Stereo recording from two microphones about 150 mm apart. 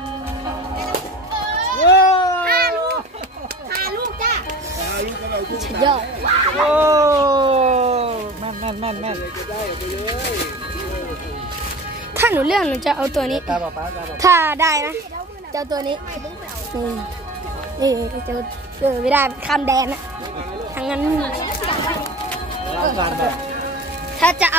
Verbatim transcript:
ห้าลูกห้าลูกจ้ะสุดยอดโอ้แม่นแม่นแม่นแม่นถ้าหนูเลือกหนูจะเอาตัวนี้ถ้าได้นะจะเอาตัวนี้นี่นี่จะเออไม่ได้ข้ามแดนนะทั้งนั้นถ้าจะเอา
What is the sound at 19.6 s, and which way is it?
A child's voice, 20° right (ahead or behind).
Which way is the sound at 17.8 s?
25° right (ahead or behind).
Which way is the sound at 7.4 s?
45° right (ahead or behind).